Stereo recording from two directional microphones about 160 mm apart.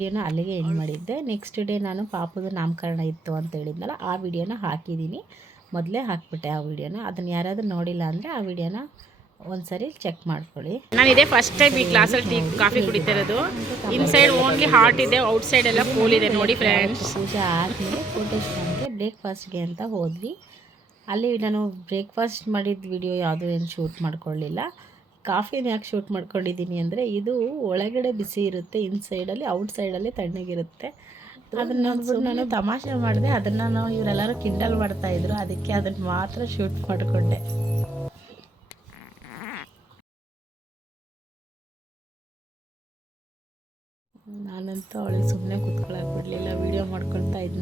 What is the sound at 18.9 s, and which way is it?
Speech, 15° right (ahead or behind).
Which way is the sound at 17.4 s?
20° right (ahead or behind).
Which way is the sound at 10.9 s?
Centre (ahead or behind).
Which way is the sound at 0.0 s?
15° right (ahead or behind).